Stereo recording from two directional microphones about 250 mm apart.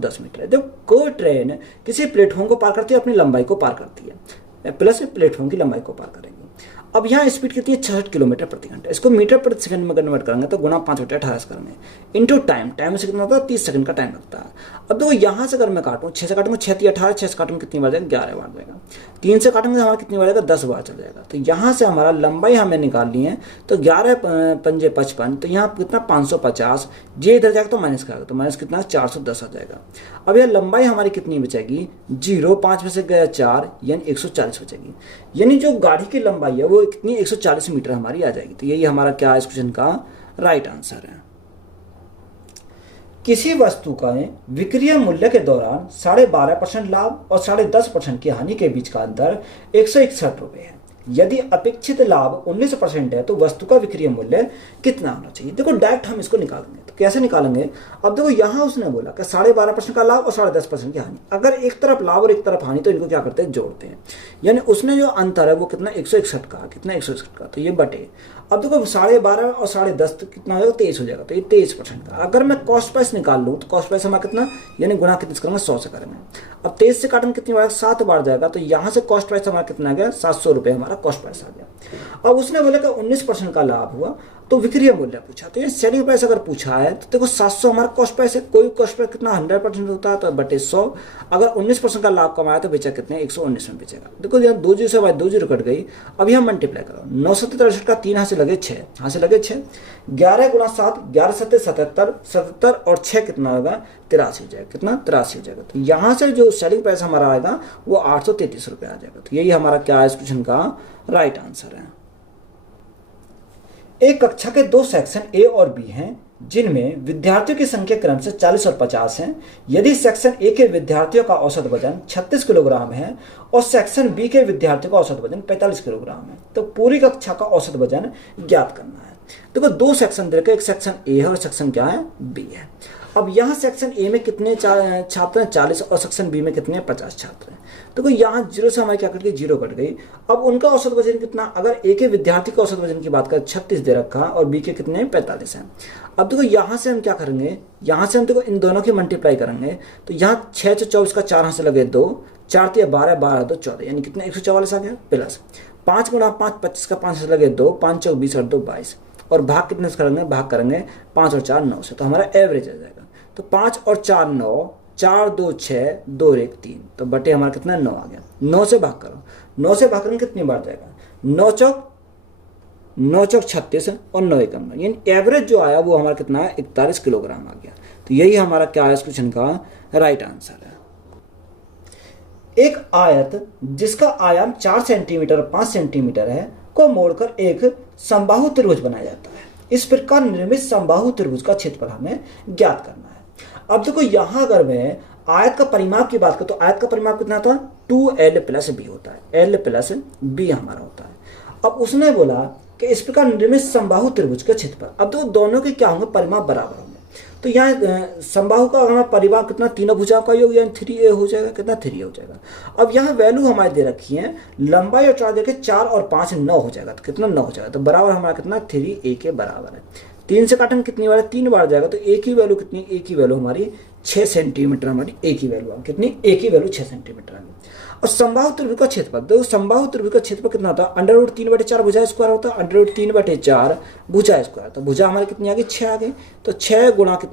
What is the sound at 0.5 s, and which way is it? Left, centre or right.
Speech, right.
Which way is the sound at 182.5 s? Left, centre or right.
Right.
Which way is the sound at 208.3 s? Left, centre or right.
Right.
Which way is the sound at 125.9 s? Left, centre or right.
Right.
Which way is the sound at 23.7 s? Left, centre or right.
Right.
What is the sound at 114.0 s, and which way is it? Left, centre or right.
Speech, right.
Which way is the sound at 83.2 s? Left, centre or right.
Right.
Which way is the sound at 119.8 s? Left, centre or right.
Right.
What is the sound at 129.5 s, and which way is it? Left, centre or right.
Speech, right.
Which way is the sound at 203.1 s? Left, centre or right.
Right.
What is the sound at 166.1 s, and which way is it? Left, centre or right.
Speech, right.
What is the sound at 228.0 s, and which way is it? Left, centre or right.
Speech, right.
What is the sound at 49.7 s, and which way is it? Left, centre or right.
Speech, right.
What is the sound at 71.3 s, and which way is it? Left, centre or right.
Speech, right.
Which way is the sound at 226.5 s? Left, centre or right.
Right.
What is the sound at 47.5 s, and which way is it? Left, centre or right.
Speech, right.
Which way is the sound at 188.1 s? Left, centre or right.
Right.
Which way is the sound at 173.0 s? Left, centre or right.
Right.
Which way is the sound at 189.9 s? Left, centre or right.
Right.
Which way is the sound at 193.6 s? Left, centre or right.
Right.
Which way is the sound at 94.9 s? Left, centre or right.
Right.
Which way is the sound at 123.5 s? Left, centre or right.
Right.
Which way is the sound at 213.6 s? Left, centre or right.
Right.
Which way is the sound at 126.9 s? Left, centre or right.
Right.